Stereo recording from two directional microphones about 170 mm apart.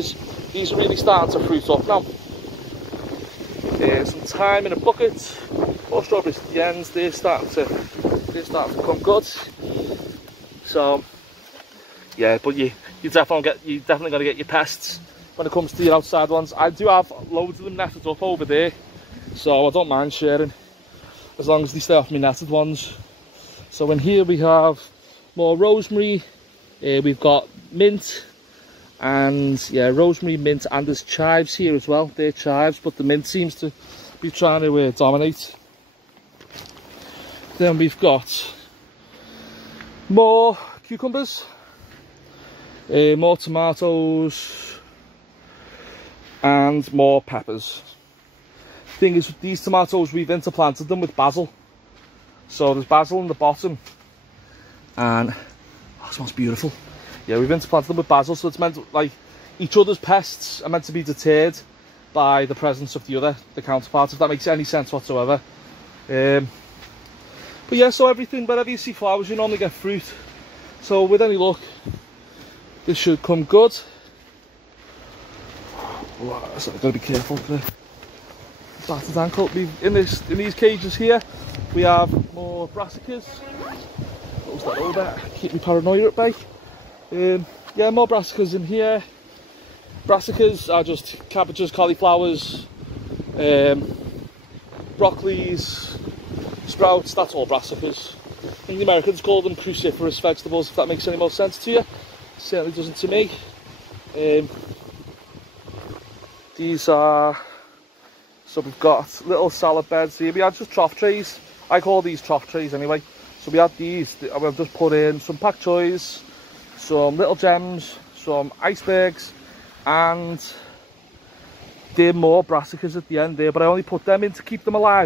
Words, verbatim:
These are really starting to fruit up now. Uh, some thyme in a bucket. More strawberries at the ends. They're starting to, they're starting to come good. So, yeah, but you you definitely get you definitely got to get your pests when it comes to your outside ones. I do have loads of them netted up over there, so I don't mind sharing as long as they stay off my netted ones. So in here we have more rosemary. Uh, we've got mint. And yeah, rosemary, mint, and there's chives here as well. They're chives, but the mint seems to be trying to uh, dominate. Then we've got more cucumbers, uh, more tomatoes, and more peppers. Thing is, with these tomatoes, we've interplanted them with basil. So there's basil in the bottom, and oh, it smells beautiful. Yeah, we've interplanted them with basil, so it's meant to, like, each other's pests are meant to be deterred by the presence of the other, the counterpart, if that makes any sense whatsoever. Um, but yeah, so everything, wherever you see flowers, you normally get fruit. So with any luck, this should come good. Oh, so I've got to be careful for the battered ankle. We've, in this, in these cages here, we have more brassicas. Close that over, keep me paranoia at bay. Um, yeah, more brassicas in here. Brassicas are just cabbages, cauliflowers, um, broccolis, sprouts, that's all brassicas. I think the Americans call them cruciferous vegetables, if that makes any more sense to you. Certainly doesn't to me. Um, these are, so we've got little salad beds here. We had just trough trays. I call these trough trays anyway. So we had these, I've just put in some pak choys, some little gems, some icebergs, and they're more brassicas at the end there, but I only put them in to keep them alive.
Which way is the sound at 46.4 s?
20° left (ahead or behind).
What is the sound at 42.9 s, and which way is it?
Speech, 30° left (ahead or behind).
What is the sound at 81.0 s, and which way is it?
Speech, 15° left (ahead or behind).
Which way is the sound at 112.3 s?
10° left (ahead or behind).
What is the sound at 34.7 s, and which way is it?
Speech, 35° left (ahead or behind).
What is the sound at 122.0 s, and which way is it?
Speech, 20° left (ahead or behind).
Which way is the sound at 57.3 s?
10° left (ahead or behind).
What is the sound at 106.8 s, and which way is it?
Speech, 25° left (ahead or behind).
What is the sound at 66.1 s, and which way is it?
Speech, 15° left (ahead or behind).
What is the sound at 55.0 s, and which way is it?
Speech, 15° left (ahead or behind).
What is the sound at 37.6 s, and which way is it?
Speech, 25° left (ahead or behind).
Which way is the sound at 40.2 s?
20° left (ahead or behind).